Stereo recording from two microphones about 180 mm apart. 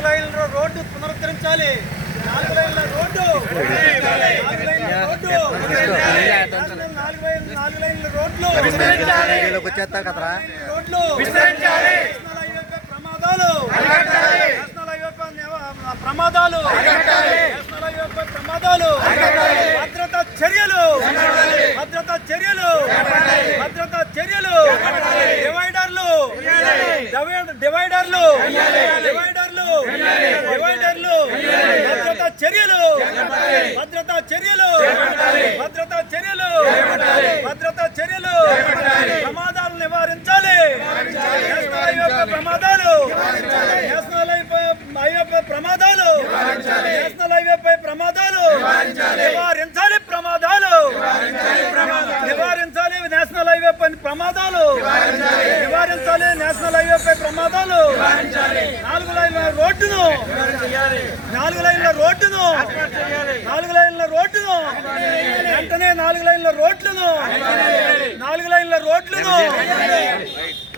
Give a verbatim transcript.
Road పునరుద్ధరించాలి. నాలుగు లైన్ల road నాలుగు లైన్ల రోడ్డు నాలుగు లైన్ల రోడ్లు రోడ్లు విస్తరించాలి. నేషనల్ హైవేపై ప్రమాదాలు నేషనల్ హైవేపై ప్రమాదాలు నేషనల్ హైవేపై ప్రమాదాలు భద్రతా చర్యలు భద్రతా చర్యలు భద్రతా చర్యలు డివైడర్లు డివైడర్లు డివైడర్లు డివైడర్లు భద్రతా చర్యలు భద్రతా చర్యలు భద్రతా చర్యలు భద్రతా చర్యలు ప్రమాదాలు నివారించాలి. నేషనల్ హైవేపై ప్రమాదాలు నేషనల్ హైవేపై ప్రమాదాలు నేషనల్ హైవేపై ప్రమాదాలు నివారించాలి. ప్రమాదాలు నివారించాలి. నేషనల్ హైవేపై ప్రమాదాలు నివారించాలి. నేషనల్ హైవేపై ప్రమాదాలు నాలుగు లైన్ల రోడ్డును నాలుగు లైన్ల రోడ్డును నాలుగు లైన్ల రోడ్డును వెంటనే నాలుగు లైన్ల రోడ్లను నాలుగు లైన్ల రోడ్లను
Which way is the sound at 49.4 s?
15° right (ahead or behind).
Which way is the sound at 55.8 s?
15° right (ahead or behind).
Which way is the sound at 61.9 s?
20° right (ahead or behind).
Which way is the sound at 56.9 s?
Centre (ahead or behind).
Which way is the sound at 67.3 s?
20° right (ahead or behind).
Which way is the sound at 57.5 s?
10° right (ahead or behind).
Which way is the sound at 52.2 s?
5° right (ahead or behind).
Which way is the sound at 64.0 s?
20° right (ahead or behind).